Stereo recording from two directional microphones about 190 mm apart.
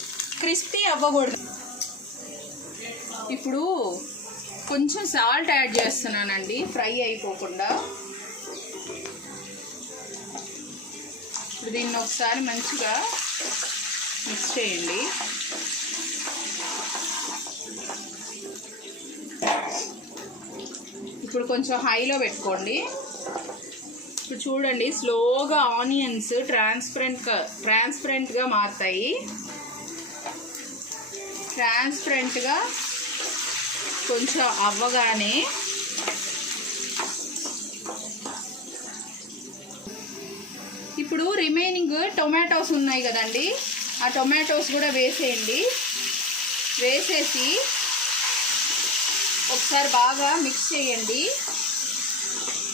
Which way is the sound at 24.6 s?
35° left (ahead or behind).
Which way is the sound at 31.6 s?
50° left (ahead or behind).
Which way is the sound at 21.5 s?
45° left (ahead or behind).